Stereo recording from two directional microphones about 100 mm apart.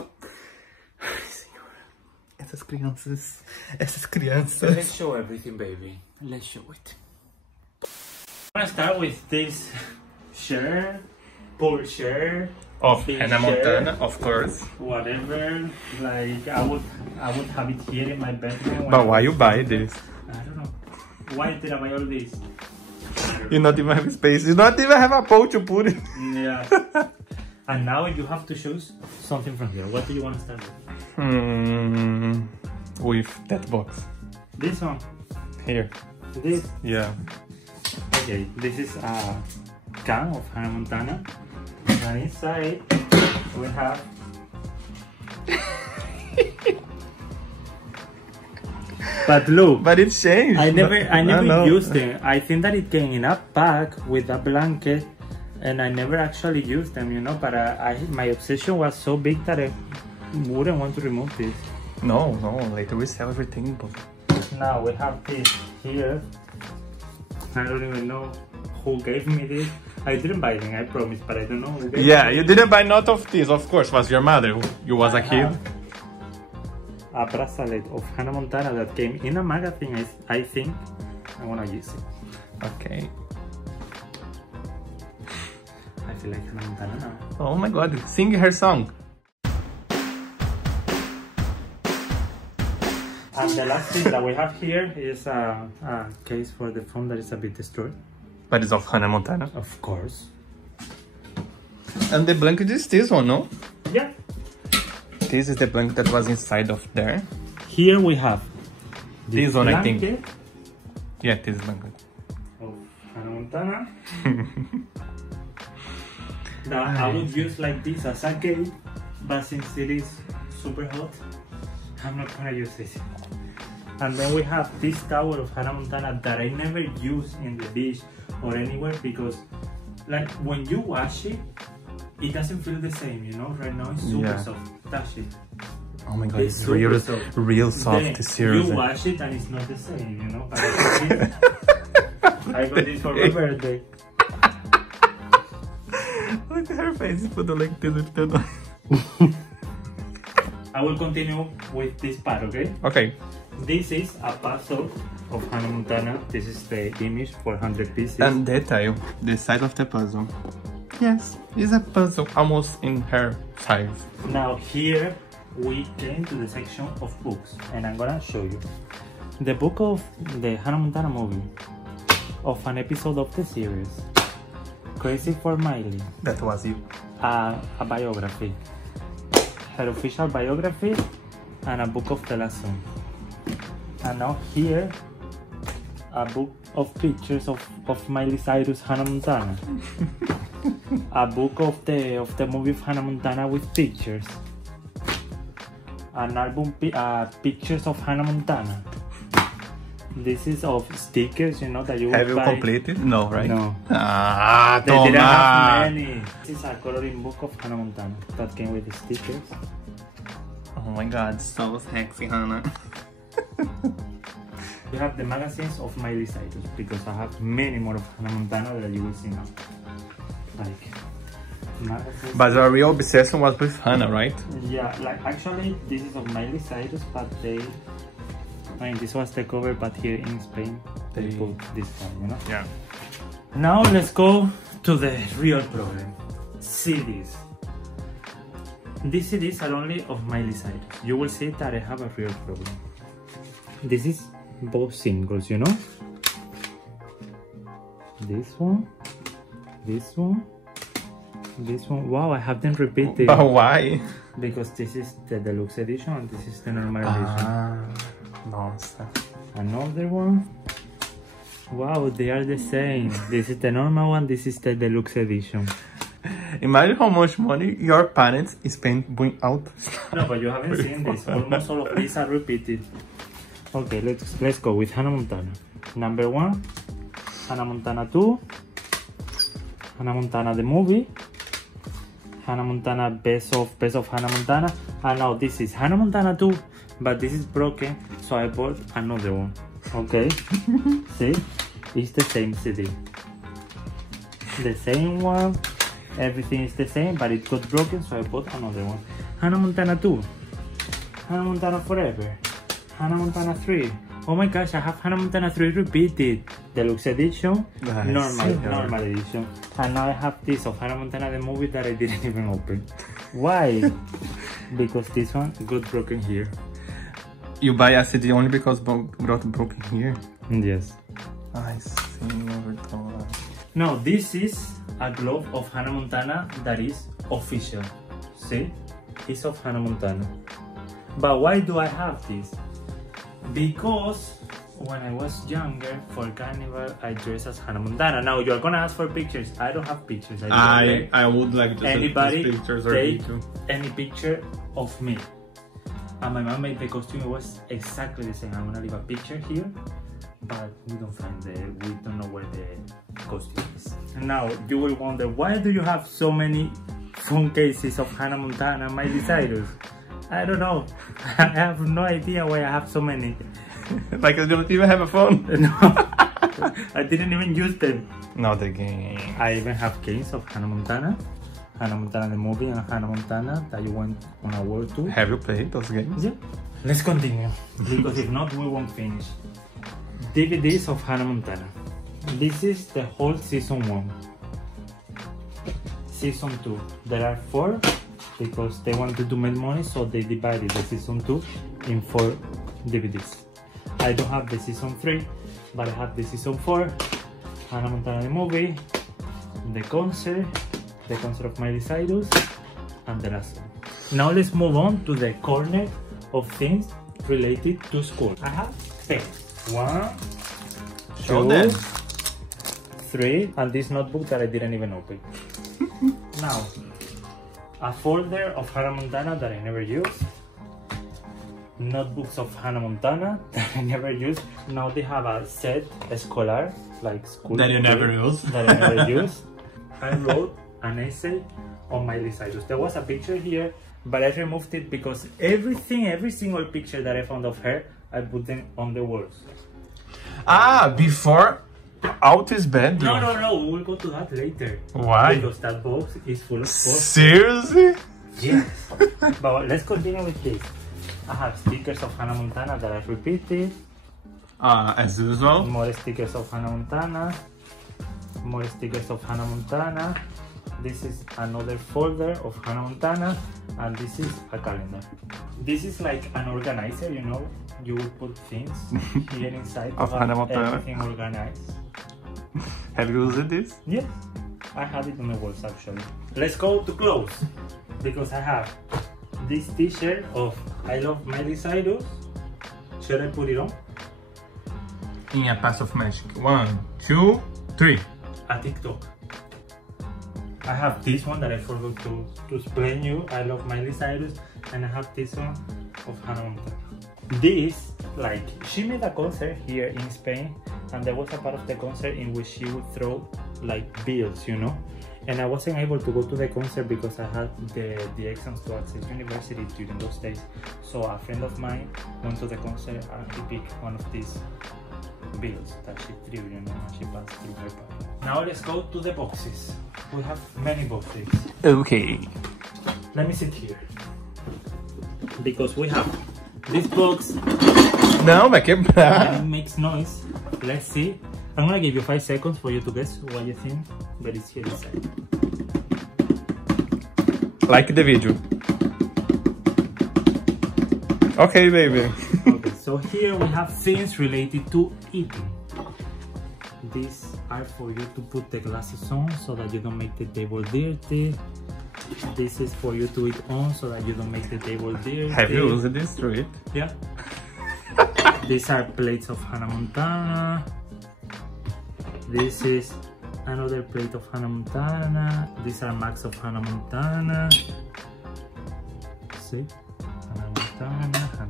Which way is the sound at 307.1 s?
Centre (ahead or behind).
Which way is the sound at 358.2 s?
30° left (ahead or behind).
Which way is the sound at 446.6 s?
25° left (ahead or behind).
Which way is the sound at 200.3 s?
Centre (ahead or behind).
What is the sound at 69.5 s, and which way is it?
Speech, 20° left (ahead or behind).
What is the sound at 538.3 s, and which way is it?
Music, 5° left (ahead or behind).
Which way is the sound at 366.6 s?
25° left (ahead or behind).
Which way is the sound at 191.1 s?
5° left (ahead or behind).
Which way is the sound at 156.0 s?
Centre (ahead or behind).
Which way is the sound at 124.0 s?
35° left (ahead or behind).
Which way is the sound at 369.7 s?
Centre (ahead or behind).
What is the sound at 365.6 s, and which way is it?
Chuckle, 20° left (ahead or behind).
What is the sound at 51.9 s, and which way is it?
Speech, centre (ahead or behind).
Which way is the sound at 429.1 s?
Centre (ahead or behind).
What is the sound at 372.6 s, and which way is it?
Speech, 35° left (ahead or behind).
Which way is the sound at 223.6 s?
10° left (ahead or behind).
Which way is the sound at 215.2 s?
5° left (ahead or behind).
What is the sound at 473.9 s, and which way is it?
Speech, centre (ahead or behind).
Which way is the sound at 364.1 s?
15° left (ahead or behind).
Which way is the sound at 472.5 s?
20° left (ahead or behind).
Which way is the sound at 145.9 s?
25° left (ahead or behind).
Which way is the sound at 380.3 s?
Centre (ahead or behind).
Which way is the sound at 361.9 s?
30° left (ahead or behind).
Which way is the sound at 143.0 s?
20° left (ahead or behind).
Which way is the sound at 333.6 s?
40° left (ahead or behind).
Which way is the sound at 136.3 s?
30° left (ahead or behind).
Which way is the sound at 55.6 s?
50° left (ahead or behind).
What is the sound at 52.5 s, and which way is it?
Speech, 25° left (ahead or behind).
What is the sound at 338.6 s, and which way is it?
A man's voice, 20° left (ahead or behind).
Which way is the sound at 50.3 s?
25° left (ahead or behind).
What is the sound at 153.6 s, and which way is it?
Speech, centre (ahead or behind).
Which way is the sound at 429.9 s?
10° left (ahead or behind).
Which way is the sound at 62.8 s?
35° left (ahead or behind).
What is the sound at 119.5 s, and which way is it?
Speech, centre (ahead or behind).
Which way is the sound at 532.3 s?
5° left (ahead or behind).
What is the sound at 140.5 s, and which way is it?
Laughter, 25° left (ahead or behind).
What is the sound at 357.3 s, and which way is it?
Speech, 30° left (ahead or behind).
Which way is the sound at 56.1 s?
35° left (ahead or behind).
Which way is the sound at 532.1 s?
20° left (ahead or behind).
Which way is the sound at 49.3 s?
35° left (ahead or behind).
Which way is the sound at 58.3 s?
Centre (ahead or behind).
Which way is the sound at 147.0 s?
30° left (ahead or behind).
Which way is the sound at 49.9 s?
10° left (ahead or behind).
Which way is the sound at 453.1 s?
20° right (ahead or behind).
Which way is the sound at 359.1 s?
15° left (ahead or behind).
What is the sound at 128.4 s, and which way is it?
Music, centre (ahead or behind).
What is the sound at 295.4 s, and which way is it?
Typewriter, 30° left (ahead or behind).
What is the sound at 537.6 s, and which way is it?
Speech, 20° left (ahead or behind).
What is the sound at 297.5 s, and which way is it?
Speech, 25° left (ahead or behind).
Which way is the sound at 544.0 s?
15° left (ahead or behind).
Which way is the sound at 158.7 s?
15° left (ahead or behind).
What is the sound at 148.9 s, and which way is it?
Speech, centre (ahead or behind).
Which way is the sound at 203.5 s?
5° left (ahead or behind).